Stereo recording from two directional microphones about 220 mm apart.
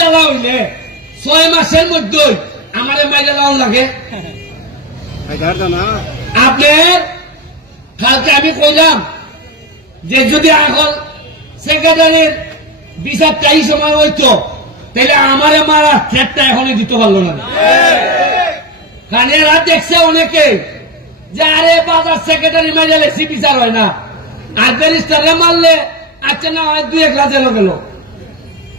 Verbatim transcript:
হইলে ছয় মাসের মধ্যে আমারে মাইরা লাউন লাগে আপনার কালকে আমি কইলাম যে যদি এখন সেক্রেটারির বিচারটা এই সময় হইতো তাহলে আমারে মারা থ্রেটটা এখনই দিতে পারলো না কারণ এরা দেখছে অনেকে যে আরে বাজার সেক্রেটারি মাইরা লেছি বিচার হয় না আর ব্যারিস্টারে মারলে আচ্ছা না হয় দুই এক লাখ গেল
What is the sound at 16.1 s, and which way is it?
A man's voice, 40° right (ahead or behind).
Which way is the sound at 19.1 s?
45° right (ahead or behind).